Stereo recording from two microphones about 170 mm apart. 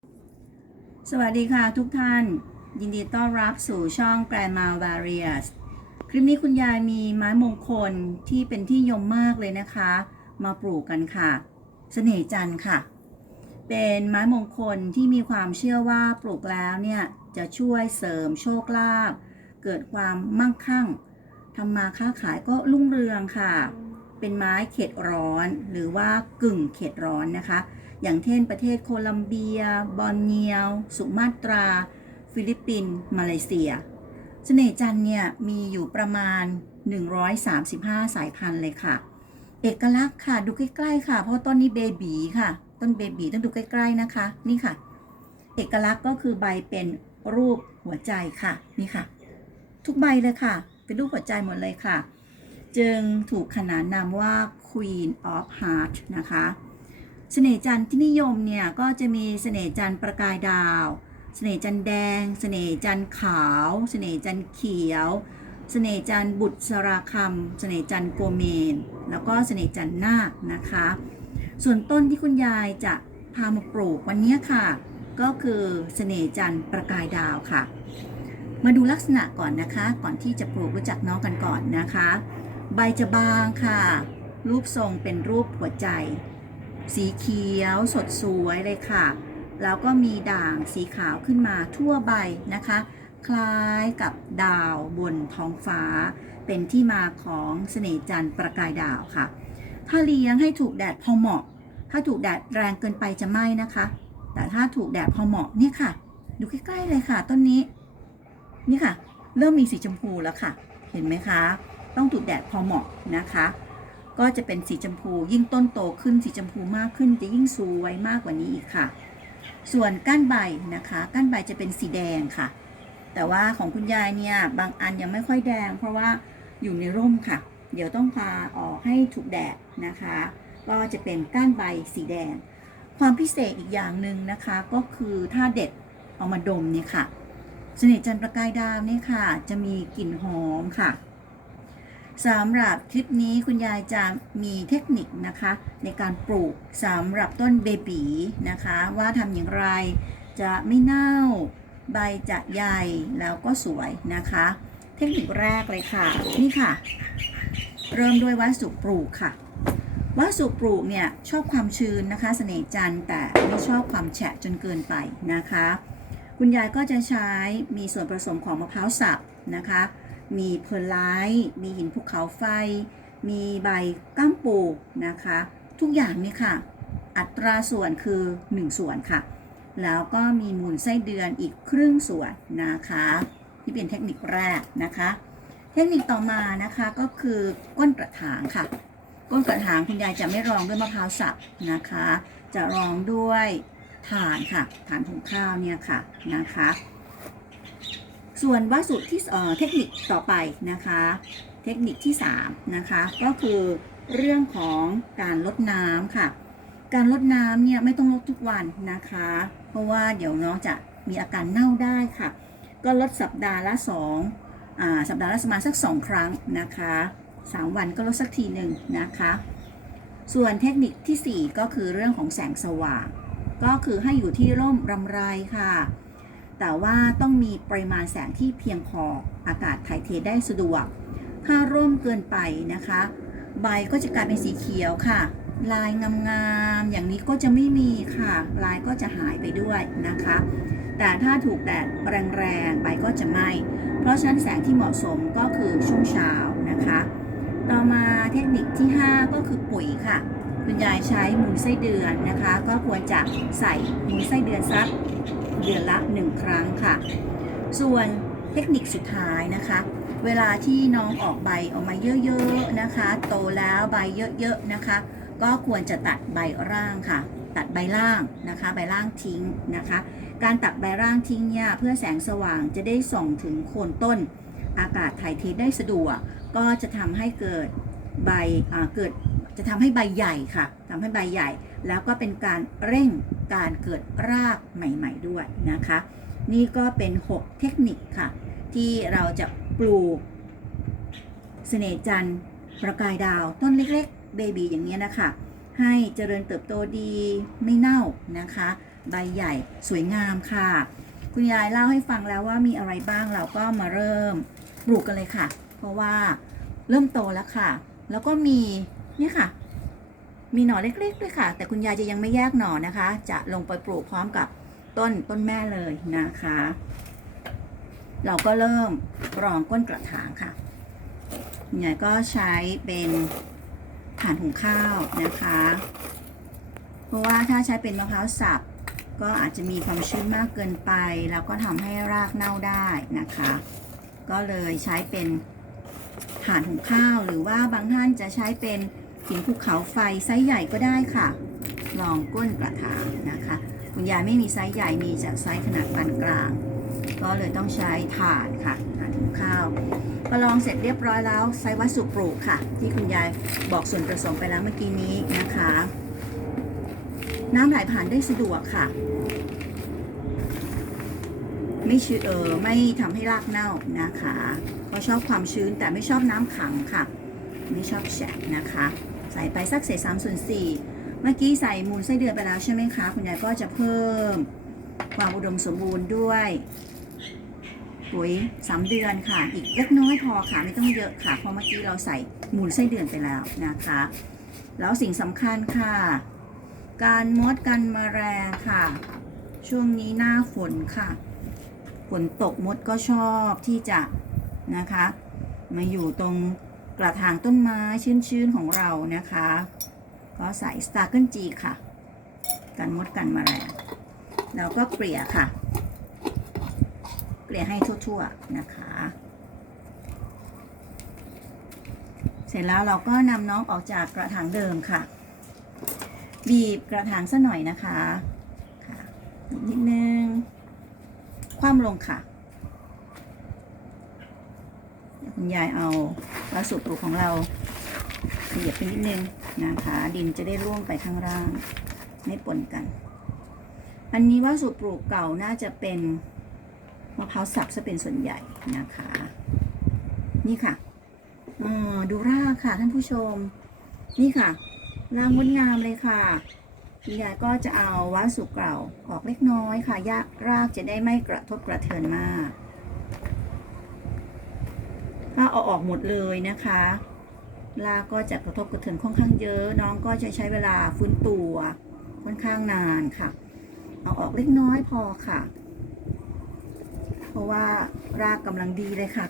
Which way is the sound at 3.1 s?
70° right (ahead or behind).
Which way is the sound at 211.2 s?
60° right (ahead or behind).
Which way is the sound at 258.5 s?
60° right (ahead or behind).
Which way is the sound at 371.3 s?
55° right (ahead or behind).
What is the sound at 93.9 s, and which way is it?
A woman's voice, 60° right (ahead or behind).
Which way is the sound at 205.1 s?
75° right (ahead or behind).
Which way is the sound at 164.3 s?
55° right (ahead or behind).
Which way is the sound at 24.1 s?
60° right (ahead or behind).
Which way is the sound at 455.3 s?
45° right (ahead or behind).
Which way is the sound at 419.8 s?
45° right (ahead or behind).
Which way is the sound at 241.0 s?
60° right (ahead or behind).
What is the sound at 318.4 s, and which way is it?
A woman's voice, 50° right (ahead or behind).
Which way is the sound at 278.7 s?
60° right (ahead or behind).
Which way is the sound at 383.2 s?
60° right (ahead or behind).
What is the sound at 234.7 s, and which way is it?
A woman's voice, 60° right (ahead or behind).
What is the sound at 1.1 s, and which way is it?
A woman's voice, 55° right (ahead or behind).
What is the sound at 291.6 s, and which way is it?
A woman's voice, 55° right (ahead or behind).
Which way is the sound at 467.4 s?
50° right (ahead or behind).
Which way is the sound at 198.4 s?
60° right (ahead or behind).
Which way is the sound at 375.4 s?
55° right (ahead or behind).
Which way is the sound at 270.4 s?
60° right (ahead or behind).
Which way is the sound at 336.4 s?
50° right (ahead or behind).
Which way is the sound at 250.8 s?
60° right (ahead or behind).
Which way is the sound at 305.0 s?
60° right (ahead or behind).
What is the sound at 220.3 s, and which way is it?
A woman's voice, 60° right (ahead or behind).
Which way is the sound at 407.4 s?
50° right (ahead or behind).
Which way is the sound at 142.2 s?
55° right (ahead or behind).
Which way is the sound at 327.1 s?
50° right (ahead or behind).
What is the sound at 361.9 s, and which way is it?
A woman's voice, 50° right (ahead or behind).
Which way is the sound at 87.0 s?
55° right (ahead or behind).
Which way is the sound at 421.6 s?
45° right (ahead or behind).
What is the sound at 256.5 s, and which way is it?
A woman's voice, 60° right (ahead or behind).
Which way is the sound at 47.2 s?
65° right (ahead or behind).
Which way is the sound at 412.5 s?
50° right (ahead or behind).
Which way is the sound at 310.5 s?
55° right (ahead or behind).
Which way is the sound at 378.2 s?
50° right (ahead or behind).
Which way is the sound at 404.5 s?
55° right (ahead or behind).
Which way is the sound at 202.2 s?
60° right (ahead or behind).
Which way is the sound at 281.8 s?
60° right (ahead or behind).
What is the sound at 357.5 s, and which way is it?
A woman's voice, 50° right (ahead or behind).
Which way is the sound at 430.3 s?
60° right (ahead or behind).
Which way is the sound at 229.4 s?
65° right (ahead or behind).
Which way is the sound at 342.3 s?
50° right (ahead or behind).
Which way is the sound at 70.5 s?
65° right (ahead or behind).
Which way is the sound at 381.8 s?
55° right (ahead or behind).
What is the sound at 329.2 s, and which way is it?
Speech, 50° right (ahead or behind).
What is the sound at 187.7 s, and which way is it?
Speech, 65° right (ahead or behind).